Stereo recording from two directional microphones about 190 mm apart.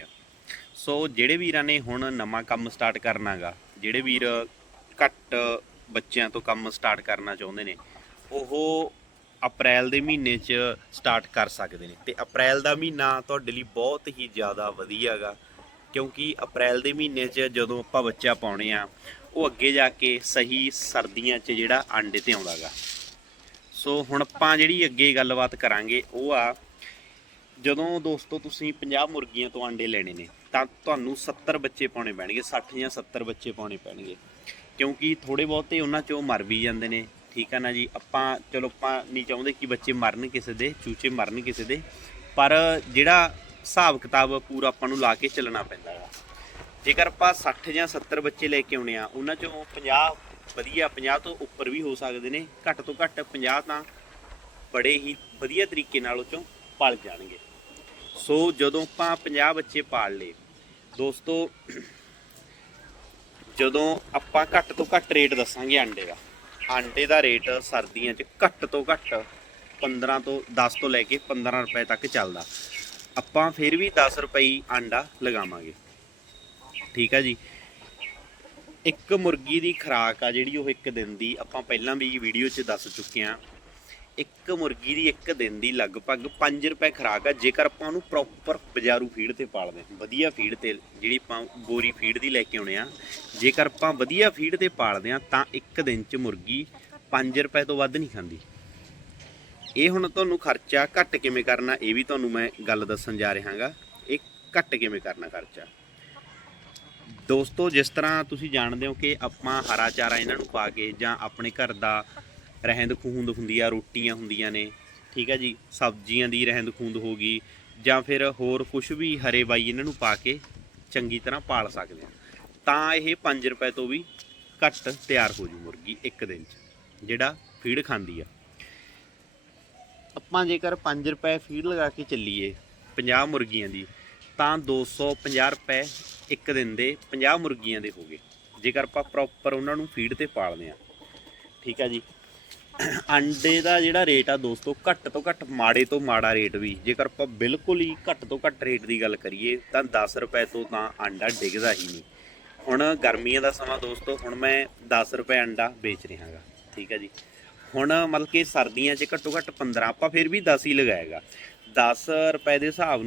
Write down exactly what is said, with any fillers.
ਸੋ ਜਿਹੜੇ ਵੀਰਾਂ ਨੇ ਹੁਣ ਨਵਾਂ ਕੰਮ ਸਟਾਰਟ ਕਰਨਾ ਗਾ, ਜਿਹੜੇ ਵੀਰ ਘੱਟ ਬੱਚਿਆਂ ਤੋਂ ਕੰਮ ਸਟਾਰਟ ਕਰਨਾ ਚਾਹੁੰਦੇ ਨੇ, ਉਹ ਅਪ੍ਰੈਲ ਦੇ ਮਹੀਨੇ 'ਚ ਸਟਾਰਟ ਕਰ ਸਕਦੇ ਨੇ। ਤੇ ਅਪ੍ਰੈਲ ਦਾ ਮਹੀਨਾ ਤੁਹਾਡੇ ਲਈ ਬਹੁਤ ਹੀ ਜ਼ਿਆਦਾ ਵਧੀਆ ਗਾ, ਕਿਉਂਕਿ ਅਪ੍ਰੈਲ ਦੇ ਮਹੀਨੇ 'ਚ ਜਦੋਂ ਆਪਾਂ ਬੱਚਾ ਪਾਉਣੇ ਆ, ਉਹ ਅੱਗੇ ਜਾ ਕੇ ਸਹੀ ਸਰਦੀਆਂ 'ਚ ਜਿਹੜਾ ਆਂਡੇ 'ਤੇ ਆਉਂਦਾ ਗਾ। ਸੋ ਹੁਣ ਆਪਾਂ ਜਿਹੜੀ ਅੱਗੇ ਗੱਲਬਾਤ ਕਰਾਂਗੇ ਉਹ ਆ, ਜਦੋਂ ਦੋਸਤੋ ਤੁਸੀਂ ਪੰਜਾਹ ਮੁਰਗੀਆਂ ਤੋਂ ਆਂਡੇ ਲੈਣੇ ਨੇ ਤਾਂ ਤੁਹਾਨੂੰ ਸੱਤਰ ਬੱਚੇ ਪਾਉਣੇ ਪੈਣਗੇ, ਸੱਠ ਜਾਂ ਸੱਤਰ ਬੱਚੇ ਪਾਉਣੇ ਪੈਣਗੇ, ਕਿਉਂਕਿ ਥੋੜ੍ਹੇ ਬਹੁਤੇ ਉਹਨਾਂ 'ਚੋਂ ਮਰ ਵੀ ਜਾਂਦੇ ਨੇ। ਠੀਕ ਆ ਨਾ ਜੀ। ਆਪਾਂ ਚਲੋ ਆਪਾਂ ਨਹੀਂ ਚਾਹੁੰਦੇ ਕਿ ਬੱਚੇ ਮਰਨ ਕਿਸੇ ਦੇ, ਚੂਚੇ ਮਰਨ ਕਿਸੇ ਦੇ, ਪਰ ਜਿਹੜਾ ਹਿਸਾਬ ਕਿਤਾਬ ਪੂਰਾ ਆਪਾਂ ਨੂੰ ਲਾ ਕੇ ਚੱਲਣਾ ਪੈਂਦਾ ਗਾ। ਜੇਕਰ ਆਪਾਂ ਸੱਠ ਜਾਂ ਸੱਤਰ ਬੱਚੇ ਲੈ ਕੇ ਆਉਣੇ ਆ, ਉਹਨਾਂ 'ਚੋਂ ਪੰਜਾਹ ਵਧੀਆ, ਪੰਜਾਹ ਤੋਂ ਉੱਪਰ ਵੀ ਹੋ ਸਕਦੇ ਨੇ, ਘੱਟ ਤੋਂ ਘੱਟ ਪੰਜਾਹ ਤਾਂ ਬੜੇ ਹੀ ਵਧੀਆ ਤਰੀਕੇ ਨਾਲ ਉਹ 'ਚੋਂ ਪਲ ਜਾਣਗੇ। ਸੋ ਜਦੋਂ ਆਪਾਂ ਪੰਜਾਹ ਬੱਚੇ ਪਾਲ ਲਏ ਦੋਸਤੋ, ਜਦੋਂ ਆਪਾਂ ਘੱਟ ਤੋਂ ਘੱਟ ਰੇਟ ਦੱਸਾਂਗੇ ਆਂਡੇ ਦਾ, ਆਂਡੇ ਦਾ ਰੇਟ ਸਰਦੀਆਂ 'ਚ ਘੱਟ ਤੋਂ ਘੱਟ ਪੰਦਰਾਂ ਤੋਂ ਦਸ ਤੋਂ ਲੈ ਕੇ ਪੰਦਰਾਂ ਰੁਪਏ ਤੱਕ ਚੱਲਦਾ। ਆਪਾਂ ਫਿਰ ਵੀ ਦਸ ਰੁਪਏ ਆਂਡਾ ਲਗਾਵਾਂਗੇ। ਠੀਕ ਆ ਜੀ। ਇੱਕ ਮੁਰਗੀ ਦੀ ਖੁਰਾਕ ਆ ਜਿਹੜੀ ਉਹ ਇੱਕ ਦਿਨ ਦੀ, ਆਪਾਂ ਪਹਿਲਾਂ ਵੀ ਵੀਡੀਓ 'ਚ ਦੱਸ ਚੁੱਕੇ ਹਾਂ, ਇੱਕ ਮੁਰਗੀ ਦੀ ਇੱਕ ਦਿਨ ਦੀ ਲਗਭਗ ਪੰਜ ਰੁਪਏ ਖੁਰਾਕ ਆ, ਜੇਕਰ ਆਪਾਂ ਉਹਨੂੰ ਪ੍ਰੋਪਰ ਬਜ਼ਾਰੂ ਫੀਡ 'ਤੇ ਪਾਲਦੇ, ਵਧੀਆ ਫੀਡ 'ਤੇ, ਜਿਹੜੀ ਆਪਾਂ ਗੋਰੀ ਫੀਡ ਦੀ ਲੈ ਕੇ ਆਉਣੇ ਆ, ਜੇਕਰ ਆਪਾਂ ਵਧੀਆ ਫੀਡ 'ਤੇ ਪਾਲਦੇ ਹਾਂ ਤਾਂ ਇੱਕ ਦਿਨ 'ਚ ਮੁਰਗੀ ਪੰਜ ਰੁਪਏ ਤੋਂ ਵੱਧ ਨਹੀਂ ਖਾਂਦੀ। ਇਹ ਹੁਣ ਤੁਹਾਨੂੰ ਖਰਚਾ ਘੱਟ ਕਿਵੇਂ ਕਰਨਾ, ਇਹ ਵੀ ਤੁਹਾਨੂੰ ਮੈਂ ਗੱਲ ਦੱਸਣ ਜਾ ਰਿਹਾ ਗਾ। ਇਹ ਘੱਟ ਕਿਵੇਂ ਕਰਨਾ ਖਰਚਾ ਦੋਸਤੋ, ਜਿਸ ਤਰ੍ਹਾਂ ਤੁਸੀਂ ਜਾਣਦੇ ਹੋ ਕਿ ਆਪਾਂ ਹਰਾ ਚਾਰਾ ਇਹਨਾਂ ਨੂੰ ਪਾ ਕੇ, ਜਾਂ ਆਪਣੇ ਘਰ ਦਾ ਰਹਿੰਦ ਖੂੰਦ ਹੁੰਦੀ ਆ, ਰੋਟੀਆਂ ਹੁੰਦੀਆਂ ਨੇ, ਠੀਕ ਆ ਜੀ, ਸਬਜ਼ੀਆਂ ਦੀ ਰਹਿੰਦ ਖੂੰਦ ਹੋ ਗਈ, ਜਾਂ ਫਿਰ ਹੋਰ ਕੁਛ ਵੀ ਹਰੇ ਬਾਈ ਇਹਨਾਂ ਨੂੰ ਪਾ ਕੇ ਚੰਗੀ ਤਰ੍ਹਾਂ ਪਾਲ ਸਕਦੇ ਹਾਂ, ਤਾਂ ਇਹ ਪੰਜ ਰੁਪਏ ਤੋਂ ਵੀ ਘੱਟ ਤਿਆਰ ਹੋ ਜੂ ਮੁਰਗੀ ਇੱਕ ਦਿਨ 'ਚ ਜਿਹੜਾ ਫੀਡ ਖਾਂਦੀ ਆ। ਆਪਾਂ ਜੇਕਰ ਪੰਜ ਰੁਪਏ ਫੀਡ ਲਗਾ ਕੇ ਚੱਲੀਏ ਪੰਜਾਹ ਮੁਰਗੀਆਂ ਦੀ, ਤਾਂ ਦੋ ਸੌ ਪੰਜਾਹ ਰੁਪਏ ਇੱਕ ਦਿਨ ਦੇ ਪੰਜਾਹ ਮੁਰਗੀਆਂ ਦੇ ਹੋ ਗਏ, ਜੇਕਰ ਆਪਾਂ ਪ੍ਰੋਪਰ ਉਹਨਾਂ ਨੂੰ ਫੀਡ 'ਤੇ ਪਾਲਦੇ ਹਾਂ। ਠੀਕ ਆ ਜੀ। ਆਂਡੇ ਦਾ ਜਿਹੜਾ ਰੇਟ ਆ ਦੋਸਤੋ, ਘੱਟ ਤੋਂ ਘੱਟ ਮਾੜੇ ਤੋਂ ਮਾੜਾ ਰੇਟ ਵੀ, ਜੇਕਰ ਆਪਾਂ ਬਿਲਕੁਲ ਹੀ ਘੱਟ ਤੋਂ ਘੱਟ ਰੇਟ ਦੀ ਗੱਲ ਕਰੀਏ ਤਾਂ ਦਸ ਰੁਪਏ ਤੋਂ ਤਾਂ ਆਂਡਾ ਡਿੱਗਦਾ ਹੀ ਨਹੀਂ। ਹੁਣ ਗਰਮੀਆਂ ਦਾ ਸਮਾਂ ਦੋਸਤੋ, ਹੁਣ ਮੈਂ ਦਸ ਰੁਪਏ ਆਂਡਾ ਵੇਚ ਰਿਹਾ ਗਾ। ਠੀਕ ਆ ਜੀ। ਹੁਣ ਮਤਲਬ ਕਿ ਸਰਦੀਆਂ 'ਚ ਘੱਟੋ ਘੱਟ ਪੰਦਰਾਂ, ਆਪਾਂ ਫਿਰ ਵੀ ਦਸ ਹੀ ਲਗਾਏਗਾ। ਦਸ ਰੁਪਏ ਦੇ ਹਿਸਾਬ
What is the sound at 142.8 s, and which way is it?
Speech, 15° left (ahead or behind).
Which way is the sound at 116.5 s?
Centre (ahead or behind).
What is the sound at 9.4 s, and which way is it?
Speech, 5° left (ahead or behind).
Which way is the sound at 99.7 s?
10° left (ahead or behind).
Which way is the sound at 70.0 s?
15° left (ahead or behind).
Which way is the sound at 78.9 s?
10° left (ahead or behind).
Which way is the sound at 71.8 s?
20° left (ahead or behind).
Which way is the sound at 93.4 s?
10° left (ahead or behind).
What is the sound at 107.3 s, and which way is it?
Speech, 10° left (ahead or behind).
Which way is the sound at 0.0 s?
10° left (ahead or behind).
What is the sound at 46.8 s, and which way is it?
Speech, 5° left (ahead or behind).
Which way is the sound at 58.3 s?
10° left (ahead or behind).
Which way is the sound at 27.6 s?
5° left (ahead or behind).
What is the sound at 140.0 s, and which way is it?
Speech, 5° left (ahead or behind).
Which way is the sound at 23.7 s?
15° left (ahead or behind).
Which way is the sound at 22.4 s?
Centre (ahead or behind).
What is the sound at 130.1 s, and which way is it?
Speech, 5° left (ahead or behind).